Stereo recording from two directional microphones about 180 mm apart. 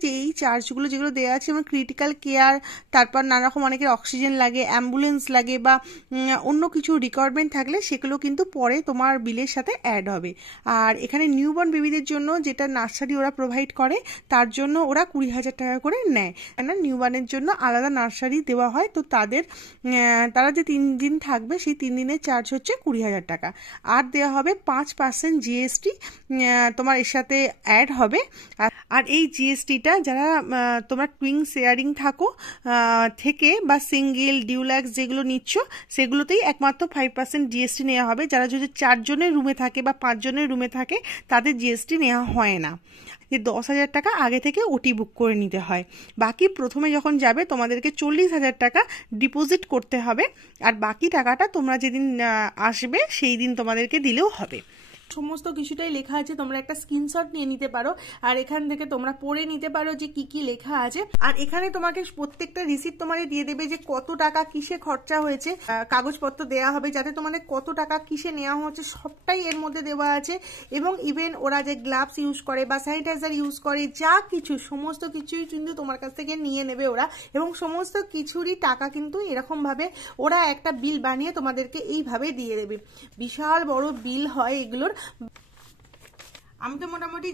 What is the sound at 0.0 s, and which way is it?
A woman's voice, 30° right (ahead or behind).